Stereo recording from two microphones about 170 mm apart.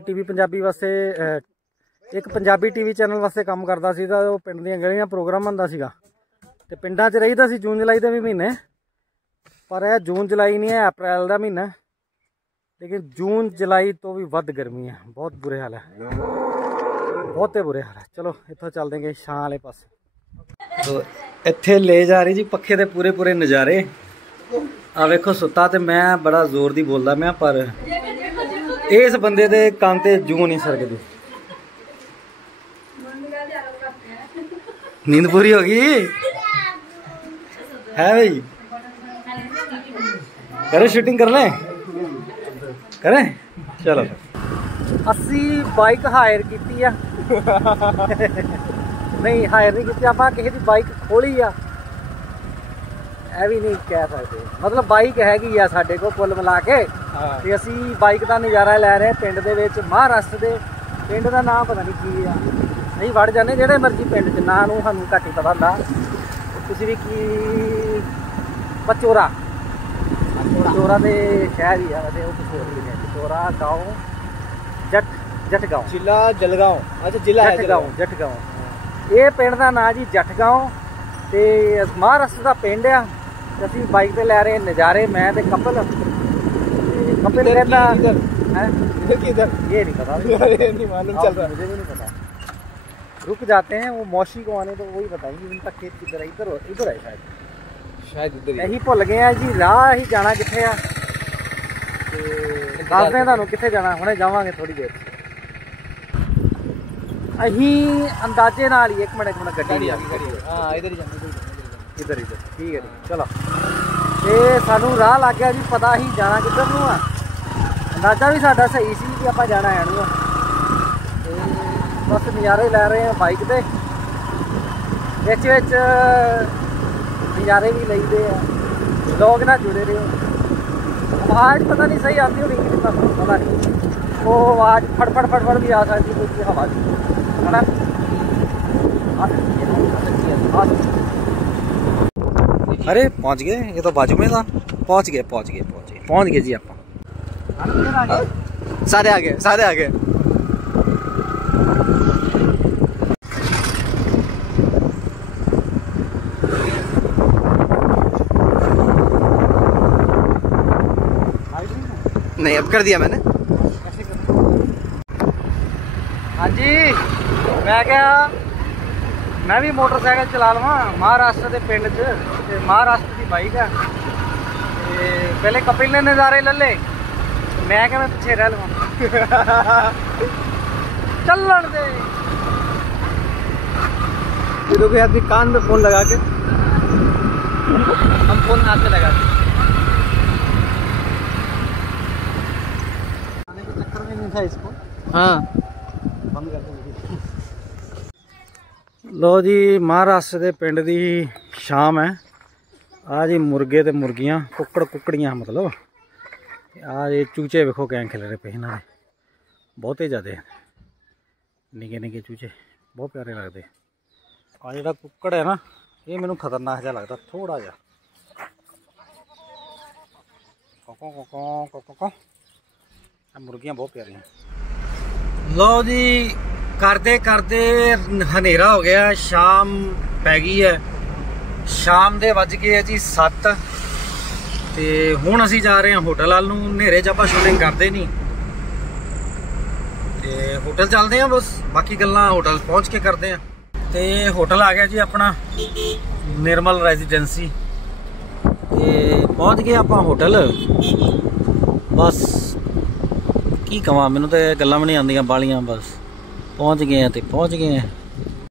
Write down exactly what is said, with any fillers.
TV Punjabi वास्ते एक Punjabi TV channel वास्ते काम करता सी तां पिंड दीआं गलियां प्रोग्राम हुंदा सीगा ते पिंडां च रहीदा सी जून जुलाई दे भी महीने, पर यह जून जुलाई नहीं है अप्रैल का महीना, लेकिन जून जुलाई तो भी वध गर्मी है, बहुत बुरे हाल है, बहुत ही बुरे हाल है। चलो इत्थों चल देंगे छां वाले पास। तो इत्थे ले जा रही जी पखे दे पूरे पूरे नज़ारे। आ वेखो सुता ते मैं बड़ा जोर दी बोलदा मैं, पर इस बंदे दे कान ते जूं नहीं सरकदी। नींद पूरी हो गई है भाई? करें शूटिंग कर लें, करें चलो। असी बाइक हायर की नहीं हायर नहीं की, आप किसी की बाइक खोली आ यह भी नहीं कह सकते, मतलब बाइक हैगी आ साडे को कुल मिला के ते असी बाइक का नज़ारा लै रहे हैं पिंड दे विच। महाराष्ट्र दे पिंड का नाम पता नहीं की आ, नहीं वड़ जाने जेड़े मर्जी पिंड च, ना नूं सानूं घट ही पता हुंदा। तुसीं भी की पचोरा पचोरा के शहर ही है वैसे, वो कुछ होर नहीं है। पचोरा गाँव जट जट गाँव जिला जलगांव, अच्छा जिला जट गाँव जट गाँव ये पिंड का नाम जी जट गाँव। तो महाराष्ट्र का पिंड आ, असीं बाइक पे लै रहे नज़ारे, मैं ते कपल कपल कहता है ये नहीं पता नहीं मालूम चल रहा, मुझे भी नहीं पता। रुक जाते हैं, वो मौसी को आने तो वही बताएंगे उनका खेत किधर है। इधर इधर है शायद शायद इधर यही भुल गए हैं जी, राह ही जाना कित्थे आ दस दें तुहानूं कित्थे जाना, हुणे जावांगे थोड़ी देर। अहीं अंदाजे नाल ही एक मिनट एक मिनट गड्डी हाँ इधर ही जाना, इधर इधर ठीक है जी चलो। ये सानूं राह लग गया जी, पता ही जाना किधर नूं आ, अंदाजा भी साडा सही सी कि आपां जाना है नूं। बस नज़ारे लै रहे हैं बाइक दे, विच विच नज़ारे भी लईदे हैं। लोग ना जुड़े रहे हो, आवाज़ पता नहीं सही आती होनी कि पता नहीं, वो आवाज़ फटफट फटफट भी आ सकती कोई हवा की है ना। अरे पहुंच गए, ये तो बाजू में था। पहुंच गए पहुंच गए पहुंच गए पहुंच गए जी आप सारे आ गए सारे आ गए। नहीं अब कर दिया मैंने। हाँ जी मैं क्या मैं भी मोटरसाइकिल चला लवा महाराष्ट्र के पिंड च, महाराष्ट्र की बाइक है। पहले कपिल ने नज़ारे ले ले, मैं क्या मैं पीछे रह लवा चलन दे। देखो आदमी कान में फोन लगा के, हम फोन हाथ में लगा के था इसको हाँ बंद कर। लो जी महाराष्ट्र के पिंड की शाम है। आ जी मुर्गे ते मुर्गियां कुकड़ कुकड़ियां मतलब आ ये चूचे वेखो कैं खिल रहे पे इन्होंने, बहुत ही ज़्यादा निके निके चूचे बहुत प्यारे लगते। आ जिहड़ा कुकड़ है ना ये मैनू खतरनाक जहा लगता थोड़ा जा। कोको कोको कोको को मुर्गियां बहुत प्यारियां। लो जी करते करते हनेरा हो गया, शाम पै गई है। शाम दे वज गए है जी सत्त ते हुण असीं जा रहे हैं होटल वाल नूं। हनेरे च आपां शूटिंग करते नहीं ते होटल चलते हैं, बस बाकी गल्लां होटल पहुँच के करते हैं। ते होटल आ गया जी अपना निर्मल रेजिडेंसी ते पहुँच गए आपां होटल। बस की कवां, मैनूं तो गल्लां भी नहीं आंदियां बालियां, बस पहुँच गए हैं तो पहुँच गए हैं।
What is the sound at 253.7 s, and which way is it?
Speech, 10° right (ahead or behind).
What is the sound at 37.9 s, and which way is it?
Speech, 5° left (ahead or behind).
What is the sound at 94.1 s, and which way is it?
Speech, 5° left (ahead or behind).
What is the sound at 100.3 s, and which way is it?
Speech, 70° left (ahead or behind).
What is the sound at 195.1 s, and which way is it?
Speech, 35° left (ahead or behind).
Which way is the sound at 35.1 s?
5° left (ahead or behind).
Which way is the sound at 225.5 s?
5° left (ahead or behind).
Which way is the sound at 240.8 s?
5° left (ahead or behind).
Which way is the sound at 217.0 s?
25° right (ahead or behind).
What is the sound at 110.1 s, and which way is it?
Speech, 40° left (ahead or behind).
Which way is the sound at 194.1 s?
10° left (ahead or behind).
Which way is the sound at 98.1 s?
35° left (ahead or behind).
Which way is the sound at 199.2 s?
10° left (ahead or behind).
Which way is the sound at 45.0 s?
5° left (ahead or behind).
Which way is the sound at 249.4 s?
20° right (ahead or behind).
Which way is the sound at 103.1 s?
10° left (ahead or behind).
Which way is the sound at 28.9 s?
5° left (ahead or behind).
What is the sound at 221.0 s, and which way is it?
Speech, 15° right (ahead or behind).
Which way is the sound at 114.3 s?
10° left (ahead or behind).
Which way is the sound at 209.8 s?
10° left (ahead or behind).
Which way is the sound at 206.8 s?
5° left (ahead or behind).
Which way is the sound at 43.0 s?
Centre (ahead or behind).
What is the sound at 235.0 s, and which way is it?
Speech, 5° left (ahead or behind).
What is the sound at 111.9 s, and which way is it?
Speech, 5° left (ahead or behind).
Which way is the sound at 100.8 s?
90° left.